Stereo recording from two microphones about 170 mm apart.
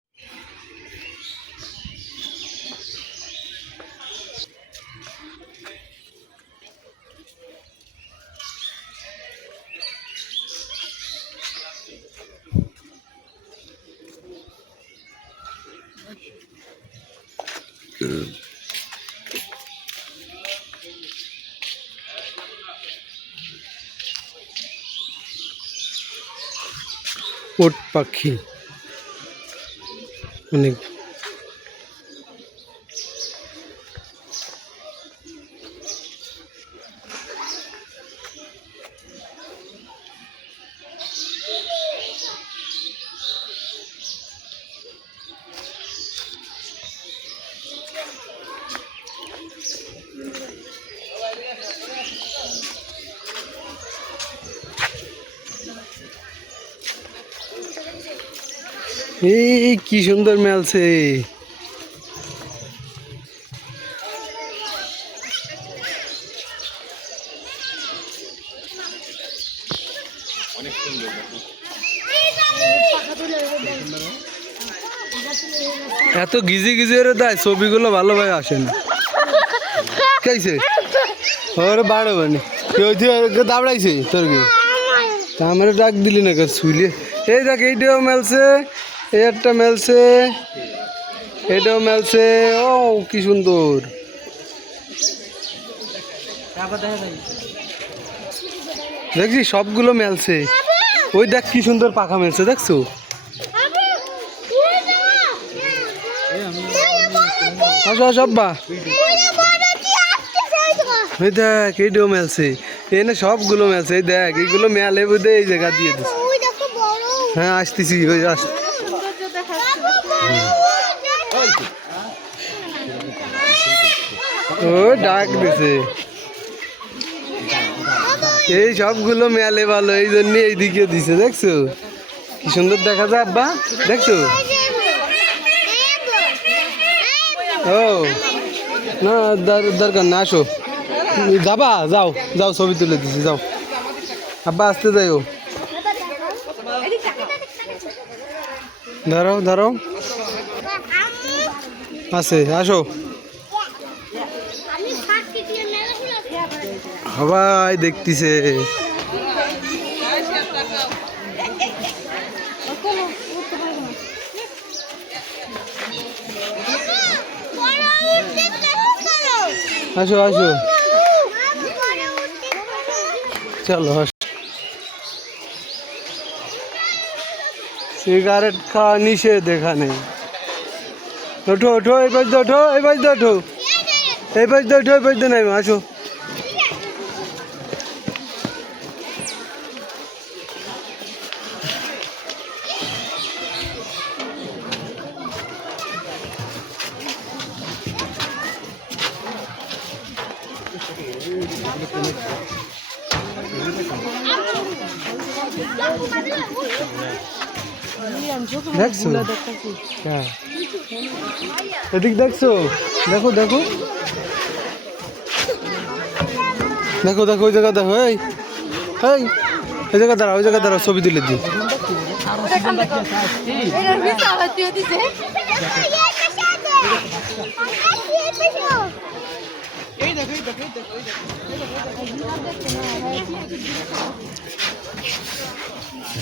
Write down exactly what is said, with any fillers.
উট পাখি অনেক এই কি সুন্দর মেলছে অনেক সুন্দর এত গিজি গিজি করে দেয় ছবিগুলো ভালোভাবে আসে না কাইছে ওরে বাড়ো বানি কেউ দাবড়াইছে তোর কি তা আমার ডাক দিলি না শুইলে এই দেখ এইটাও মেলছে এই একটা মেলছে এটাও মেলছে ও কি সুন্দর দেখছি সবগুলো মেলছে ওই দেখ কি সুন্দর পাখা মেলছে দেখছো আসো আসো আব্বা এই দেখ এইটাও মেলছে এনে সবগুলো মেলছে এই দেখ এইগুলো মেলে বুঝে এই জায়গা দিয়ে দিচ্ছে হ্যাঁ আসতেছি ওই আস ও ডাক দিছে এই সবগুলো মেলে ভালো এই জন্য এইদিকে দিছে দেখছো কি সুন্দর দেখা যায় আব্বা দেখছো ও না দরকার না আসো যাবা যাও যাও ছবি তুলে দিছি যাও আব্বা আসতে যাইও ধরো ধরো আছে আসো সবাই দেখতেছে আসো আসো চলো সিগারেট খাওয়া নিষেধ এখানে ওঠো ওঠো এই পাশ ওঠো এই পাশ ওঠো এই পাশ ওঠো এই পাশ নাই আসো দেখছো হ্যাঁ এদিক দেখছো দেখো দেখো দেখো দেখো ওই জায়গা দেখো এই ওই জায়গা দাঁড়া ওই জায়গা দাঁড়া ছবি তুলে দিই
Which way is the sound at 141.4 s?
45° left (ahead or behind).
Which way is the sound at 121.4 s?
35° left (ahead or behind).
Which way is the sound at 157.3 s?
5° left (ahead or behind).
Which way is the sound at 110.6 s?
25° right (ahead or behind).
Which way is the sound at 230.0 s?
40° left (ahead or behind).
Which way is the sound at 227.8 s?
10° right (ahead or behind).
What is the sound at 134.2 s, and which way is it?
Children playing, 50° left (ahead or behind).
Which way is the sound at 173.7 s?
15° left (ahead or behind).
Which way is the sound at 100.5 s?
35° right (ahead or behind).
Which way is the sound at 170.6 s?
25° right (ahead or behind).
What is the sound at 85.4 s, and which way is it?
Speech, 55° left (ahead or behind).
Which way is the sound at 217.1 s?
5° left (ahead or behind).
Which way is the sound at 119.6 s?
30° left (ahead or behind).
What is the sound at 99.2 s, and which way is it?
Speech, 5° left (ahead or behind).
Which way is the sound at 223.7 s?
10° right (ahead or behind).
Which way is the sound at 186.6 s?
35° right (ahead or behind).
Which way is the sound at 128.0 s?
40° left (ahead or behind).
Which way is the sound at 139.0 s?
30° left (ahead or behind).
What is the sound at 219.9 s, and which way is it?
A man's voice, 30° left (ahead or behind).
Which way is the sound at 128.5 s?
20° left (ahead or behind).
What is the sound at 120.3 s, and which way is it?
Music, 35° left (ahead or behind).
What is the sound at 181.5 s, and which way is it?
Speech, 10° left (ahead or behind).